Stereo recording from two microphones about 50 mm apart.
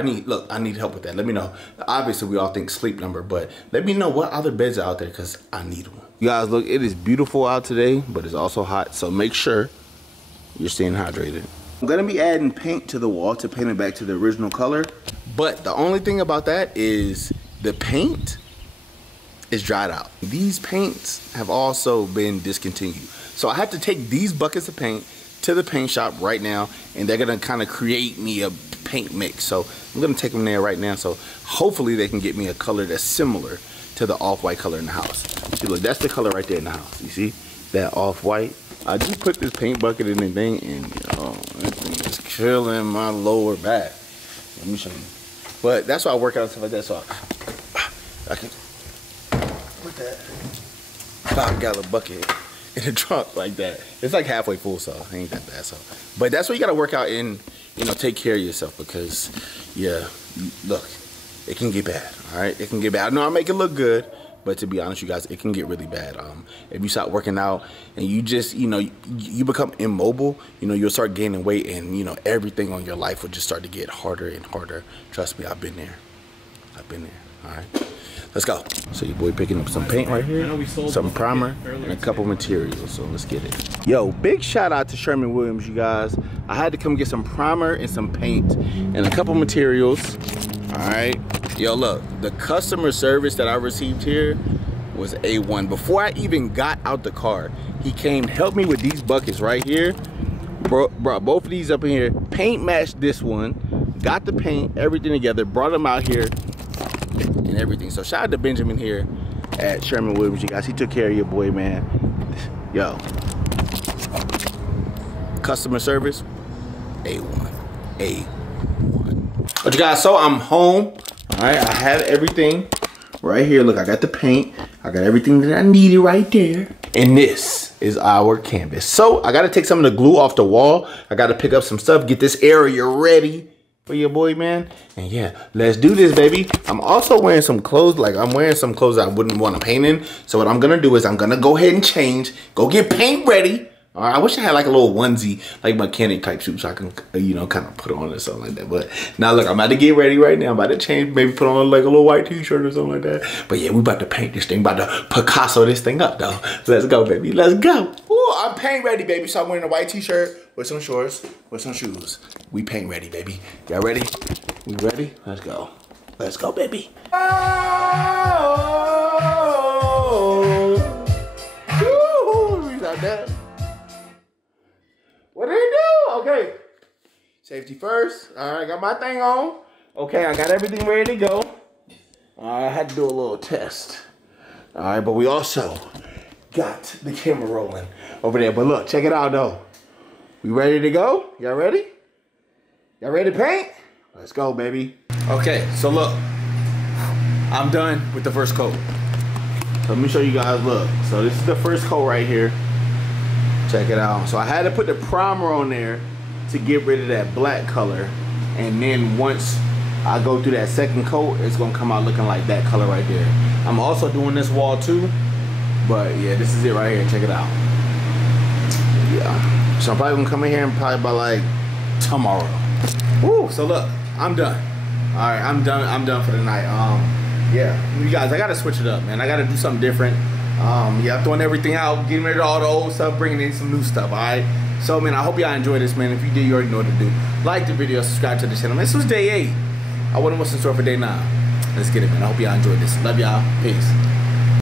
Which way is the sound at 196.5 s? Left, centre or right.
Centre.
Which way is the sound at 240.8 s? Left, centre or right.
Centre.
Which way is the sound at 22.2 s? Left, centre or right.
Centre.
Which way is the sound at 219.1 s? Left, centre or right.
Centre.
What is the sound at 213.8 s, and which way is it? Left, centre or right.
Speech, centre.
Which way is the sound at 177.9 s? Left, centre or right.
Centre.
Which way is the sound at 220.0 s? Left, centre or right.
Centre.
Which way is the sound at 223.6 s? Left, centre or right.
Centre.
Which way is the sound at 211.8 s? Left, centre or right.
Centre.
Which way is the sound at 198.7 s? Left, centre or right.
Centre.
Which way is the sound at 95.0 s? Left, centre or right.
Centre.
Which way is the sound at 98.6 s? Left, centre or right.
Centre.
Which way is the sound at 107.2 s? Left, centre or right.
Centre.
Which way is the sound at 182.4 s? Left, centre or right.
Right.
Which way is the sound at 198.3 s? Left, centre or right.
Right.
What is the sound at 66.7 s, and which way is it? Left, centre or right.
Speech, centre.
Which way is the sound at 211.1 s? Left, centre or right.
Right.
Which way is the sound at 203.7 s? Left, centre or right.
Centre.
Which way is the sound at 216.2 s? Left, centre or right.
Centre.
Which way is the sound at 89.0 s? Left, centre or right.
Centre.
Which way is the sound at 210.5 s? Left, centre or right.
Centre.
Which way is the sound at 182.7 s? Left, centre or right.
Centre.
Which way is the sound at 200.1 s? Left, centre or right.
Centre.